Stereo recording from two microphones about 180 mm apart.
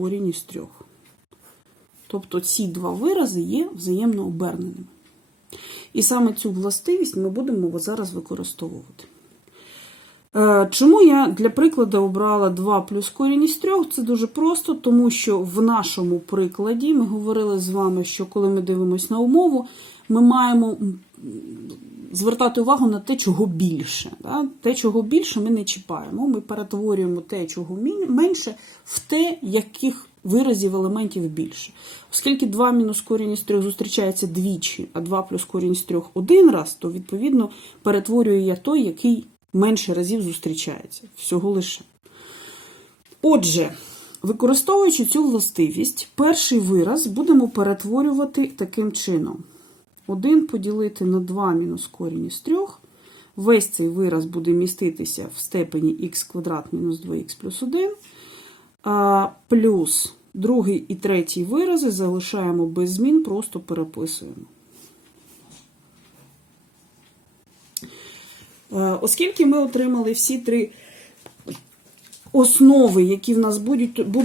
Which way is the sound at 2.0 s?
25° right (ahead or behind).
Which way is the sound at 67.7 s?
30° right (ahead or behind).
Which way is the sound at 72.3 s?
35° right (ahead or behind).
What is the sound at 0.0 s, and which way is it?
Speech, 30° right (ahead or behind).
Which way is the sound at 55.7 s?
30° right (ahead or behind).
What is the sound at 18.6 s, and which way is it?
Speech, 25° right (ahead or behind).